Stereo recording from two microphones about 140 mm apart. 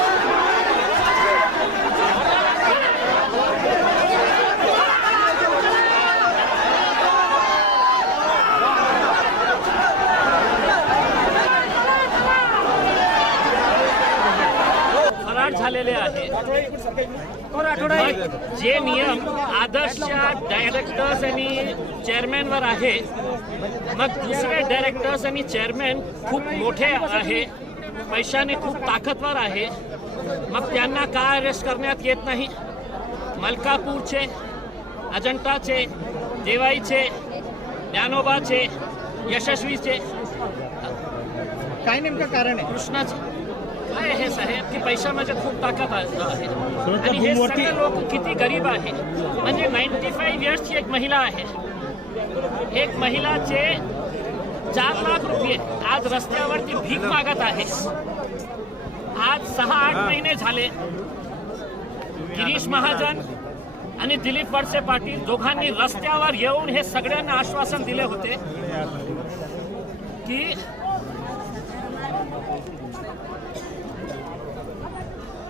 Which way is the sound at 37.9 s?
Centre (ahead or behind).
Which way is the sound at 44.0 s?
Centre (ahead or behind).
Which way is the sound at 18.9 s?
5° right (ahead or behind).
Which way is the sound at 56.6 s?
Centre (ahead or behind).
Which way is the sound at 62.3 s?
10° right (ahead or behind).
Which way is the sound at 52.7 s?
5° right (ahead or behind).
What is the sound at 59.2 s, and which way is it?
A man's voice, 10° right (ahead or behind).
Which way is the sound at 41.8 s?
90° left.